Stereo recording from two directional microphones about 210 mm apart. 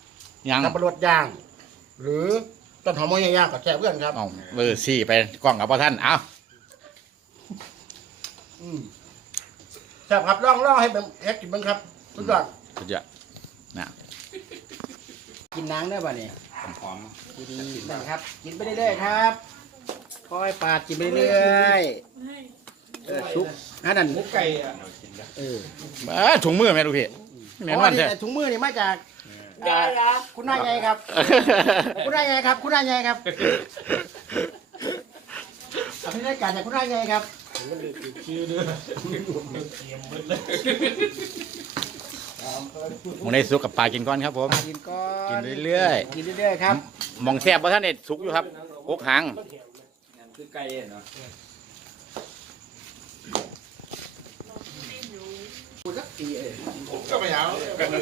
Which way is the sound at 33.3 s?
10° left (ahead or behind).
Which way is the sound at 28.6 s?
10° left (ahead or behind).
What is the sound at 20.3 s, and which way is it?
Speech, 35° left (ahead or behind).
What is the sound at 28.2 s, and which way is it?
Speech, 25° left (ahead or behind).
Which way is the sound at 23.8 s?
55° left (ahead or behind).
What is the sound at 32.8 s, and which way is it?
Speech, 5° right (ahead or behind).